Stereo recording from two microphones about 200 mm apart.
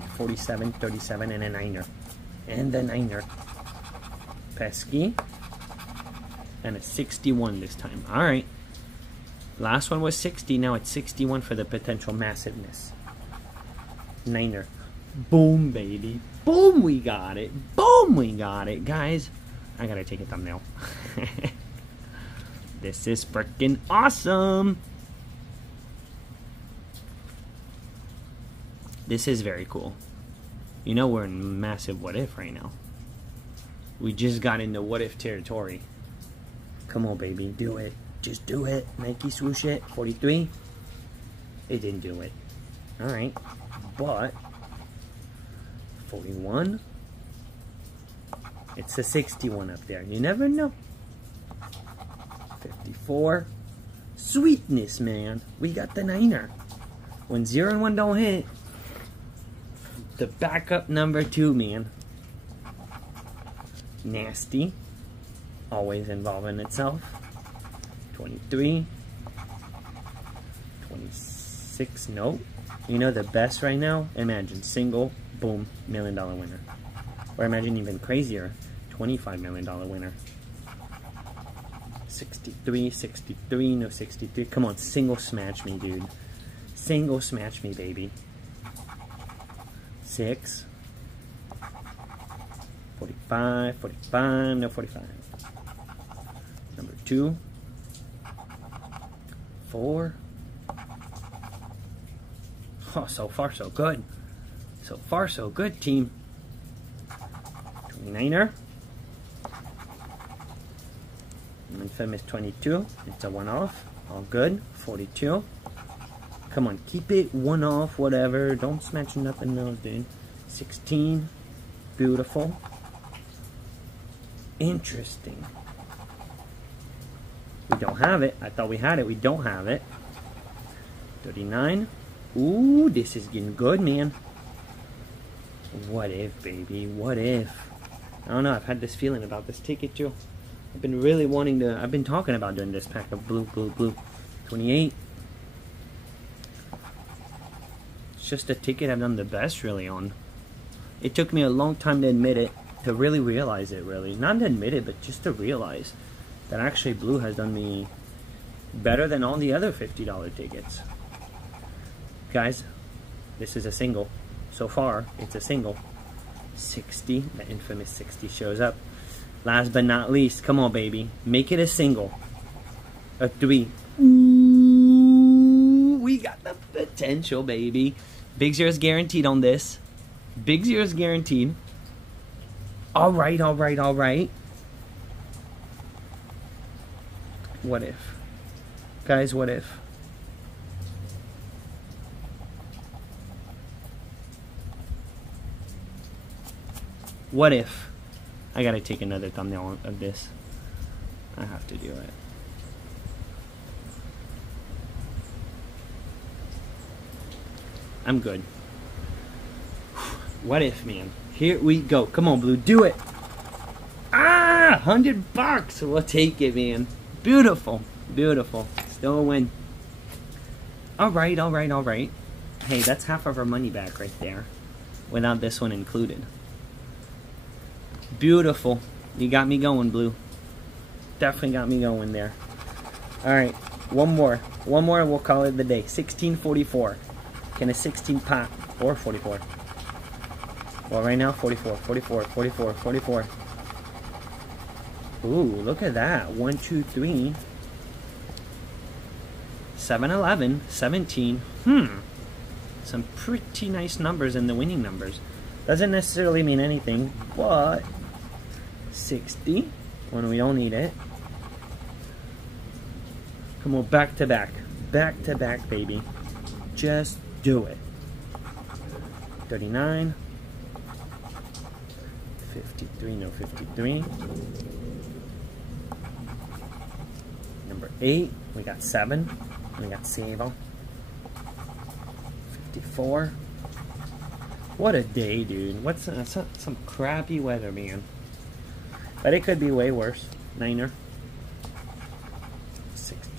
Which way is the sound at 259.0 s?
10° right (ahead or behind).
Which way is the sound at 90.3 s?
10° right (ahead or behind).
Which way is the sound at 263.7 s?
5° right (ahead or behind).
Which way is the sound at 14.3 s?
15° right (ahead or behind).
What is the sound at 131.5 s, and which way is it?
Speech, 10° right (ahead or behind).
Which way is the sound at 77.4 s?
15° right (ahead or behind).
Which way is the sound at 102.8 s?
10° right (ahead or behind).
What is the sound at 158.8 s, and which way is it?
Speech, 10° right (ahead or behind).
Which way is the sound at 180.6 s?
5° right (ahead or behind).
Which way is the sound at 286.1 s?
Centre (ahead or behind).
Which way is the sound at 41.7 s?
15° right (ahead or behind).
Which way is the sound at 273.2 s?
15° right (ahead or behind).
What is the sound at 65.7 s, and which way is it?
Speech, 10° right (ahead or behind).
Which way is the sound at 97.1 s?
10° right (ahead or behind).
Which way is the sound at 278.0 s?
15° right (ahead or behind).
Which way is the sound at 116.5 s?
15° right (ahead or behind).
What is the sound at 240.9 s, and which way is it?
Speech, 10° right (ahead or behind).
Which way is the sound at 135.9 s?
10° right (ahead or behind).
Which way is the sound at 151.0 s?
Centre (ahead or behind).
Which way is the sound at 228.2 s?
Centre (ahead or behind).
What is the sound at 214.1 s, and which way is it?
A man's voice, 5° right (ahead or behind).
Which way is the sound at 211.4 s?
5° right (ahead or behind).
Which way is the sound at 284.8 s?
15° right (ahead or behind).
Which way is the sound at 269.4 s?
15° right (ahead or behind).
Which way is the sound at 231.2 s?
5° right (ahead or behind).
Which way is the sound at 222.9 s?
15° left (ahead or behind).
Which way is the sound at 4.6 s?
15° right (ahead or behind).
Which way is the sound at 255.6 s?
20° right (ahead or behind).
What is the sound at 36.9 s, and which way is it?
Speech, 15° right (ahead or behind).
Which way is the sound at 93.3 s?
10° right (ahead or behind).